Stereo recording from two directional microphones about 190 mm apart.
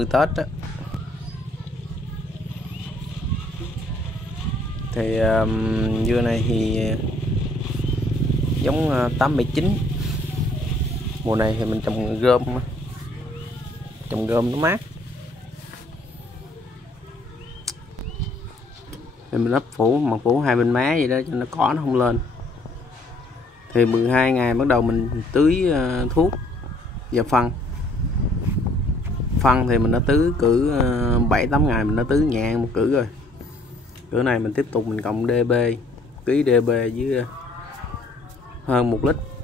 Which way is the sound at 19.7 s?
5° right (ahead or behind).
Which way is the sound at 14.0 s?
15° right (ahead or behind).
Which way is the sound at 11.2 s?
20° right (ahead or behind).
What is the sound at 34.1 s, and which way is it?
Speech, 5° left (ahead or behind).